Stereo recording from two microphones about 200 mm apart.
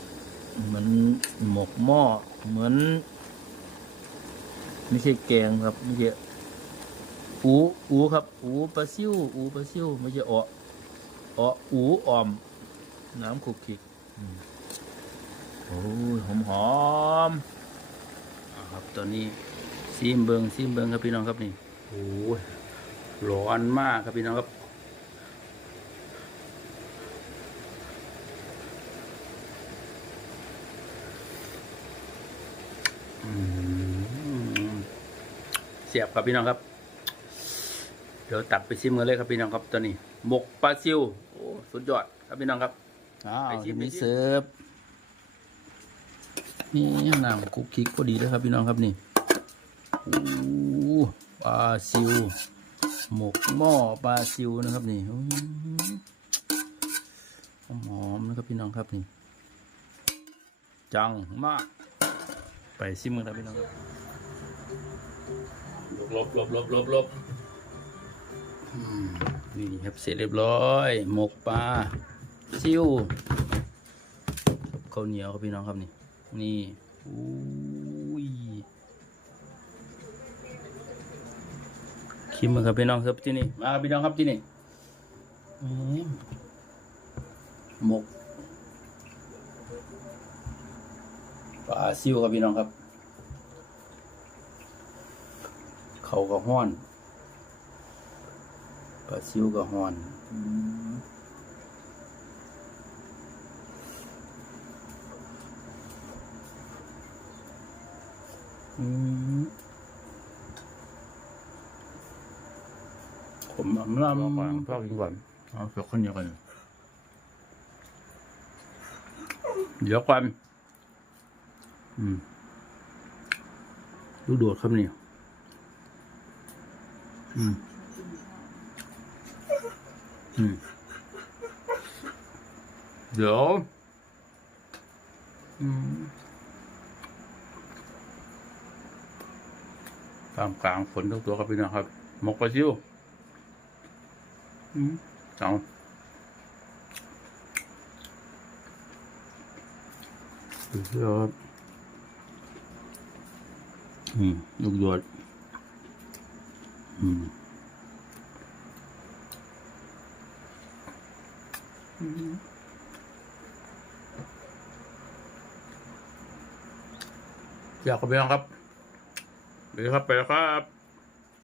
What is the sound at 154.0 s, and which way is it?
Speech, 25° right (ahead or behind).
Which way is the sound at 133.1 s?
5° right (ahead or behind).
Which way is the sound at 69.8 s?
5° left (ahead or behind).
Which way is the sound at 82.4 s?
5° left (ahead or behind).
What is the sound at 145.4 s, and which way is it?
Speech, 5° right (ahead or behind).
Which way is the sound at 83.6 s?
10° right (ahead or behind).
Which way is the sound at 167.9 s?
10° right (ahead or behind).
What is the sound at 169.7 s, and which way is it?
Speech, 5° right (ahead or behind).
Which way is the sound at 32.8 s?
5° right (ahead or behind).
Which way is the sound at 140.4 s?
10° right (ahead or behind).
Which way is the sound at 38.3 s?
5° right (ahead or behind).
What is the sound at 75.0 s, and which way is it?
Speech, centre (ahead or behind).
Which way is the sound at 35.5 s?
Centre (ahead or behind).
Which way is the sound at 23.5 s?
5° right (ahead or behind).